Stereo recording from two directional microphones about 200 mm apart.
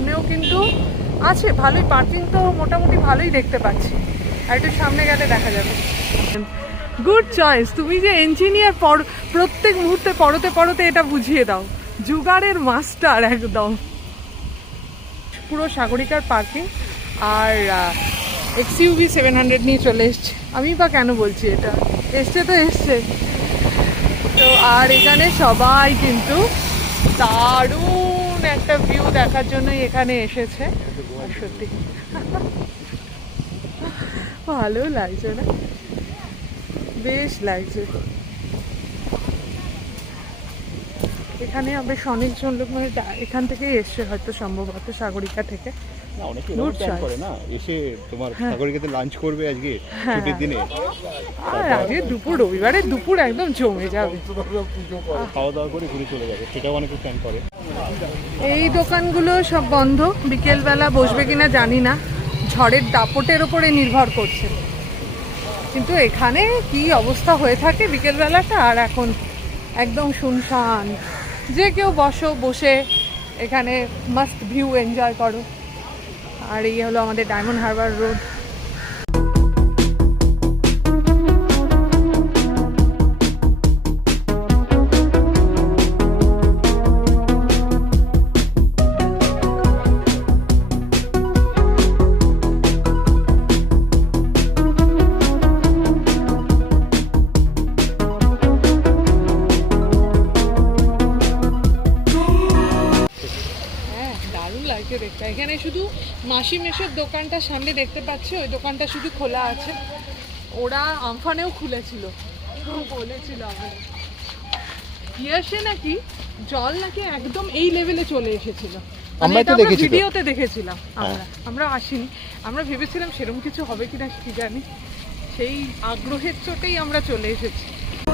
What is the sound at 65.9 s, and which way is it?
Speech, 10° right (ahead or behind).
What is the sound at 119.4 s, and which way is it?
Speech, 20° left (ahead or behind).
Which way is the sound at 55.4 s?
30° right (ahead or behind).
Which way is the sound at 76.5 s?
5° right (ahead or behind).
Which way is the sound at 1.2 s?
15° right (ahead or behind).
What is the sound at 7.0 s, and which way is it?
Speech, 10° right (ahead or behind).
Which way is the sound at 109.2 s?
30° right (ahead or behind).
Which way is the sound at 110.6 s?
20° right (ahead or behind).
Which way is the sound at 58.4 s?
15° right (ahead or behind).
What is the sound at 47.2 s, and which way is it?
Speech, 25° right (ahead or behind).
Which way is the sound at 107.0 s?
40° right (ahead or behind).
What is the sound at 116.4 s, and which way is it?
Speech, 15° left (ahead or behind).